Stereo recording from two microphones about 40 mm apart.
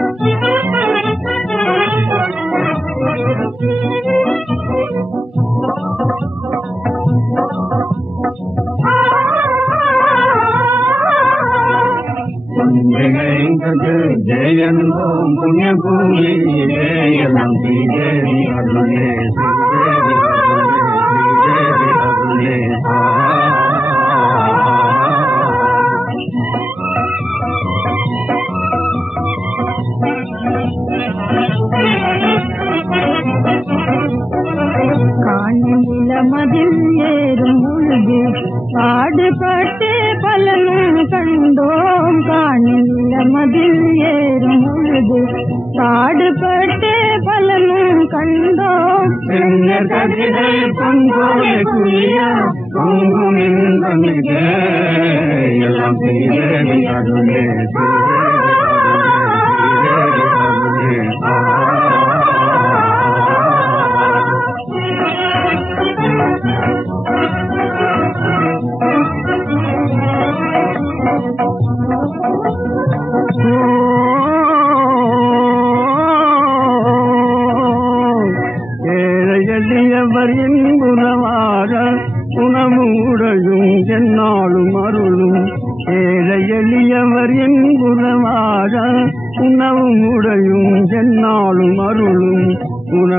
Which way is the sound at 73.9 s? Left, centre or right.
Right.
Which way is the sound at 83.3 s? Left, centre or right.
Right.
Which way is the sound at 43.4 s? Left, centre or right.
Centre.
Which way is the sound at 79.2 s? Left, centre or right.
Centre.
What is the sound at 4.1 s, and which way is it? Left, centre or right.
Music, centre.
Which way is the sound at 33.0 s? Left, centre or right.
Centre.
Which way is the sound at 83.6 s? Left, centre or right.
Right.